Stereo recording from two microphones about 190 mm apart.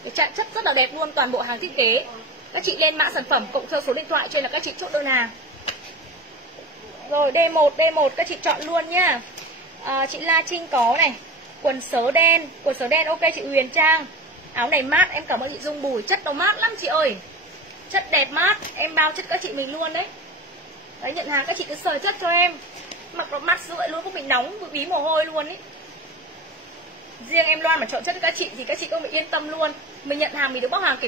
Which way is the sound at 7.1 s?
10° right (ahead or behind).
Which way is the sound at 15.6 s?
15° right (ahead or behind).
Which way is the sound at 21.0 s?
15° right (ahead or behind).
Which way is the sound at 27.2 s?
10° right (ahead or behind).